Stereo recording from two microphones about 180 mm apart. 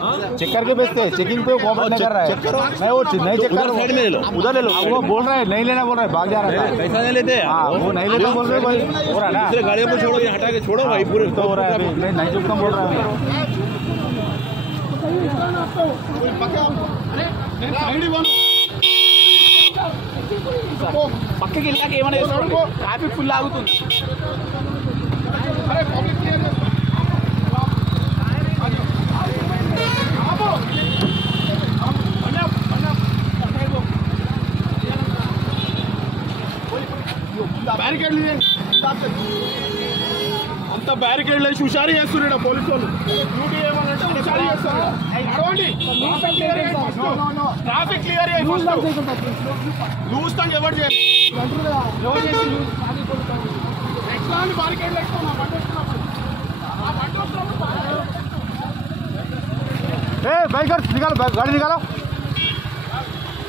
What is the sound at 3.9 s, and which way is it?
Speech, 50° left (ahead or behind).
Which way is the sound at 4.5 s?
20° left (ahead or behind).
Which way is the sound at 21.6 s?
40° left (ahead or behind).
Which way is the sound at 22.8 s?
25° left (ahead or behind).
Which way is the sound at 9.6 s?
50° left (ahead or behind).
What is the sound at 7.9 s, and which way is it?
Speech, 30° left (ahead or behind).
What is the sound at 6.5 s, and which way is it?
Speech, 65° left (ahead or behind).